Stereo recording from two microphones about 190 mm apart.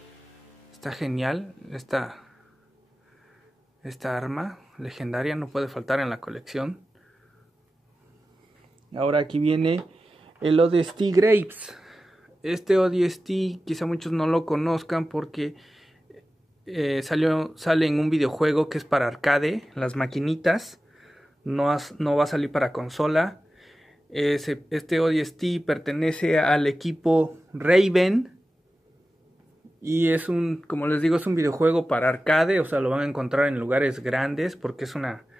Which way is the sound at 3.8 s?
Centre (ahead or behind).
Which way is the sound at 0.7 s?
Centre (ahead or behind).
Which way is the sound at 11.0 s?
20° right (ahead or behind).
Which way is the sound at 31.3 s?
15° right (ahead or behind).